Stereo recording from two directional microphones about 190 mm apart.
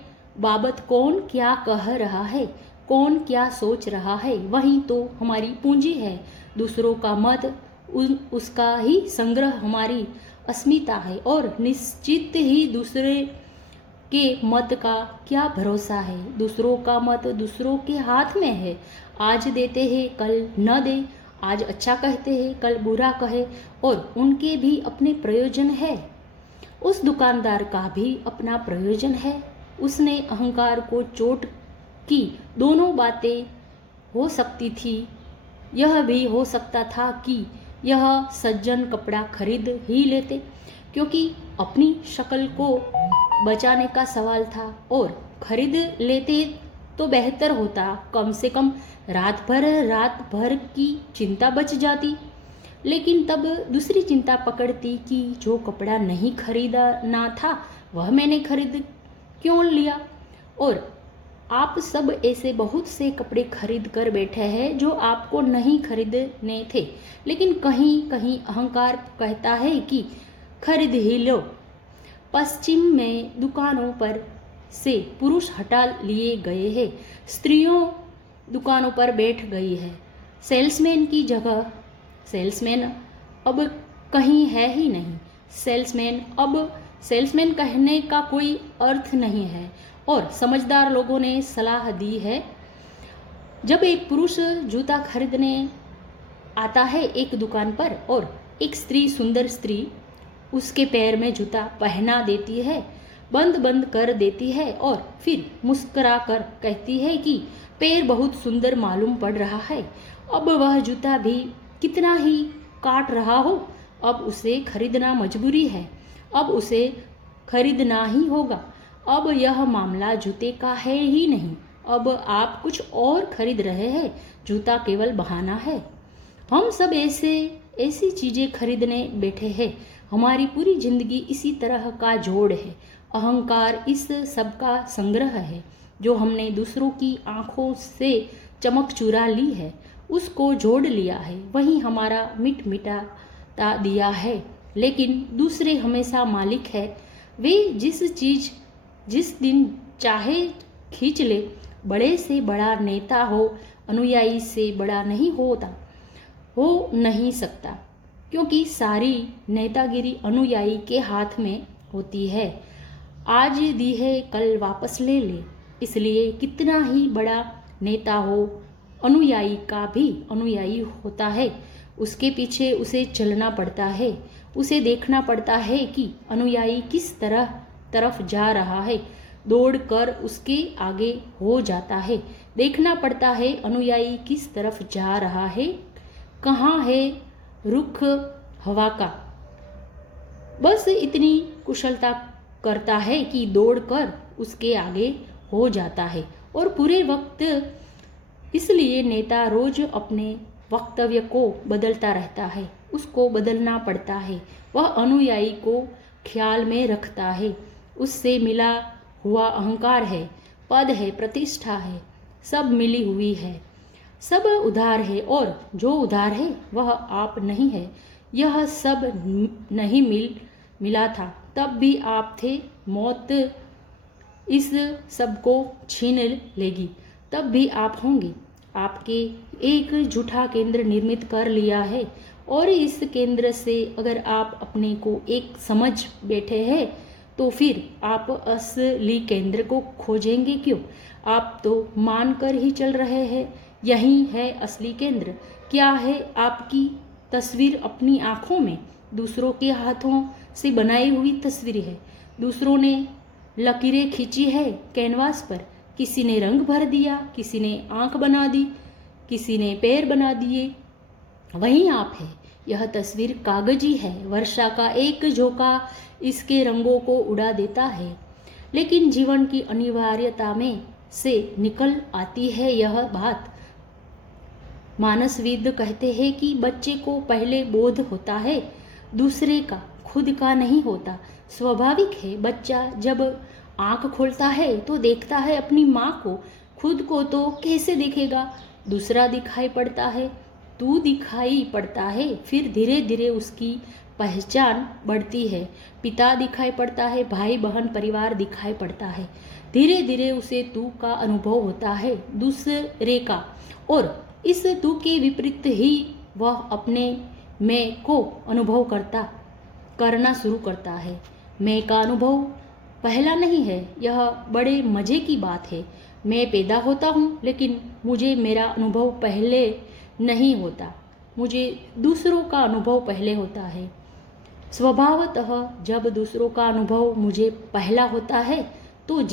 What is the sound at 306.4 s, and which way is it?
Speech, 40° left (ahead or behind).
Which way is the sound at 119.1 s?
40° left (ahead or behind).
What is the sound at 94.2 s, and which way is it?
A woman's voice, 35° left (ahead or behind).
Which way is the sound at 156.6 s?
40° left (ahead or behind).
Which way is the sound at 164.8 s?
40° left (ahead or behind).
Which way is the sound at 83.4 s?
40° left (ahead or behind).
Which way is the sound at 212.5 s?
40° left (ahead or behind).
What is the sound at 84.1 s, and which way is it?
A woman's voice, 40° left (ahead or behind).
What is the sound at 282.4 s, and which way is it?
A woman's voice, 40° left (ahead or behind).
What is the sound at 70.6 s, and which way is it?
A woman's voice, 40° left (ahead or behind).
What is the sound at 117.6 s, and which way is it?
A woman's voice, 40° left (ahead or behind).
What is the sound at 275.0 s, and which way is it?
A woman's voice, 40° left (ahead or behind).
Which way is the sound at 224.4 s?
40° left (ahead or behind).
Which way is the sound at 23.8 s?
40° left (ahead or behind).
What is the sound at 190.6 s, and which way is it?
A woman's voice, 40° left (ahead or behind).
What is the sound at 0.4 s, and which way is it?
A woman's voice, 40° left (ahead or behind).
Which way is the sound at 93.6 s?
40° left (ahead or behind).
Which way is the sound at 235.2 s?
40° left (ahead or behind).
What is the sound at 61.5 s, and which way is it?
A woman's voice, 40° left (ahead or behind).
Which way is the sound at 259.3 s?
40° left (ahead or behind).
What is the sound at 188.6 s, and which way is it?
A woman's voice, 40° left (ahead or behind).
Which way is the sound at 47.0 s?
40° left (ahead or behind).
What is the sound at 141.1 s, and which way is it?
A woman's voice, 40° left (ahead or behind).